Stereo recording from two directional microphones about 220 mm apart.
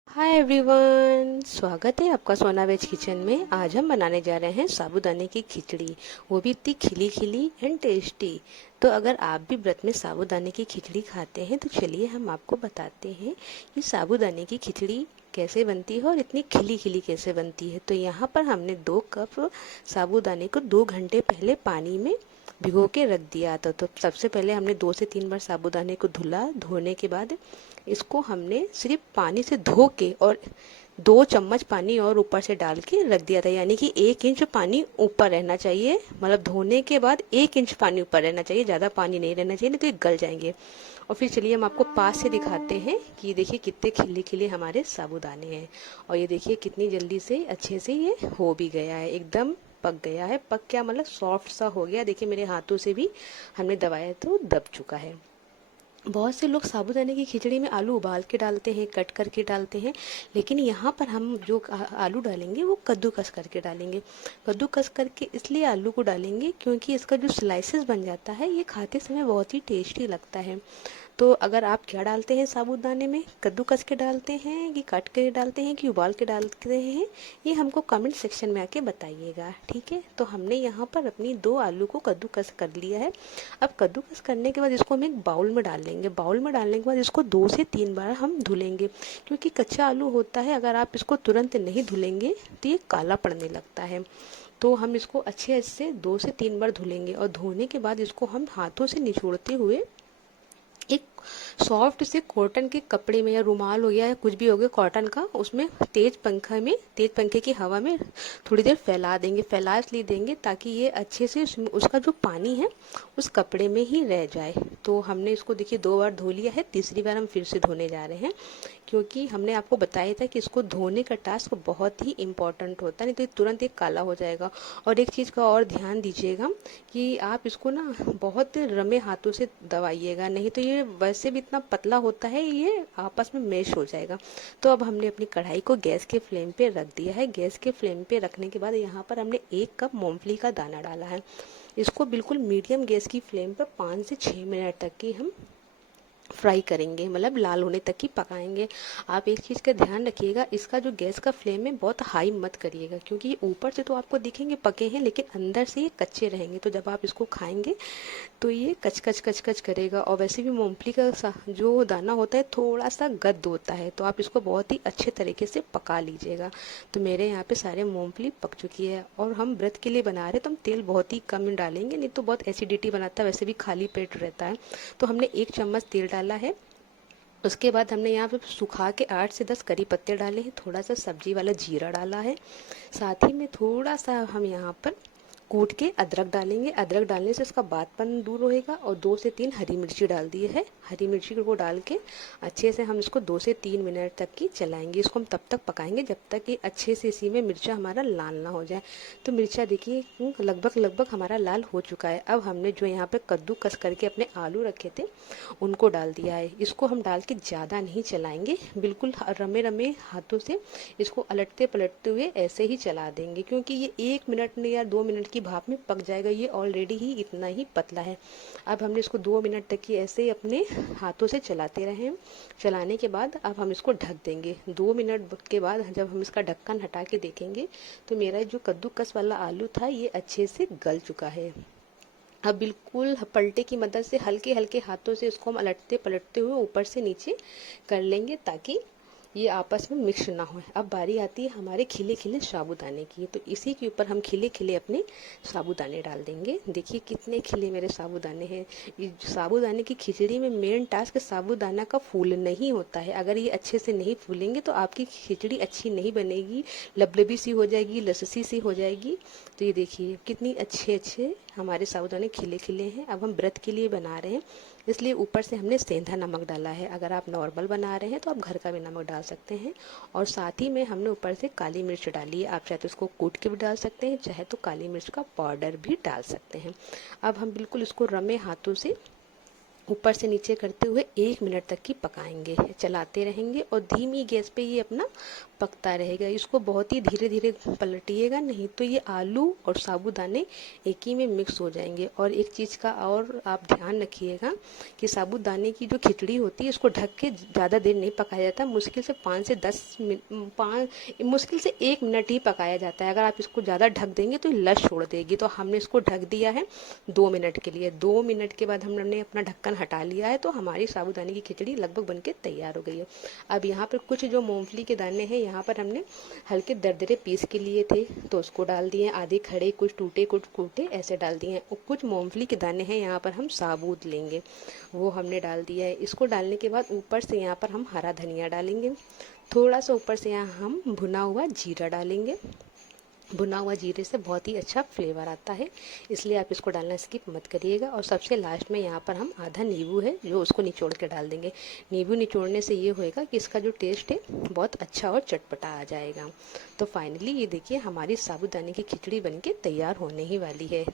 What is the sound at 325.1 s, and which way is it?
Speech, 40° right (ahead or behind).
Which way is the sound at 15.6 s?
40° right (ahead or behind).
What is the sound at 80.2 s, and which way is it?
Speech, 40° right (ahead or behind).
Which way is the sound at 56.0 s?
35° right (ahead or behind).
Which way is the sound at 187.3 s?
45° right (ahead or behind).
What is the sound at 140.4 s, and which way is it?
A woman's voice, 35° right (ahead or behind).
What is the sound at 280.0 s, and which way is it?
A woman's voice, 35° right (ahead or behind).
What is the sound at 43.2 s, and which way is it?
Speech, 35° right (ahead or behind).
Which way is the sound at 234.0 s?
35° right (ahead or behind).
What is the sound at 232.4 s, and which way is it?
Speech, 35° right (ahead or behind).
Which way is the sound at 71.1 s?
40° right (ahead or behind).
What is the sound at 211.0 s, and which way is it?
Speech, 35° right (ahead or behind).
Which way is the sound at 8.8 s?
45° right (ahead or behind).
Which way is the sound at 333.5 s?
35° right (ahead or behind).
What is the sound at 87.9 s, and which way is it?
Speech, 40° right (ahead or behind).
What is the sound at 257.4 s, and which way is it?
A woman's voice, 35° right (ahead or behind).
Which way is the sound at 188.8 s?
35° right (ahead or behind).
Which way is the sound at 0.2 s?
45° right (ahead or behind).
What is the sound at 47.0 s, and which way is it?
A woman's voice, 40° right (ahead or behind).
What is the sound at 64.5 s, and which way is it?
A woman's voice, 40° right (ahead or behind).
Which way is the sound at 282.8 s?
40° right (ahead or behind).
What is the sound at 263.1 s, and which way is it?
A woman's voice, 40° right (ahead or behind).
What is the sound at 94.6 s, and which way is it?
Speech, 40° right (ahead or behind).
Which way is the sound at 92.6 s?
40° right (ahead or behind).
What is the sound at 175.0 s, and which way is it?
Speech, 40° right (ahead or behind).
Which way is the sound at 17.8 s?
45° right (ahead or behind).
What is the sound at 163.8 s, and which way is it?
Speech, 40° right (ahead or behind).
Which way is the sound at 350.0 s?
35° right (ahead or behind).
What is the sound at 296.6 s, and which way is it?
A woman's voice, 35° right (ahead or behind).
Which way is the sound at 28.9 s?
45° right (ahead or behind).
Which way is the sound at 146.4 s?
40° right (ahead or behind).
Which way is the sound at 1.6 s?
45° right (ahead or behind).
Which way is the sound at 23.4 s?
45° right (ahead or behind).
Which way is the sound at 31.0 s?
40° right (ahead or behind).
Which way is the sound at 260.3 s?
35° right (ahead or behind).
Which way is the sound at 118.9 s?
40° right (ahead or behind).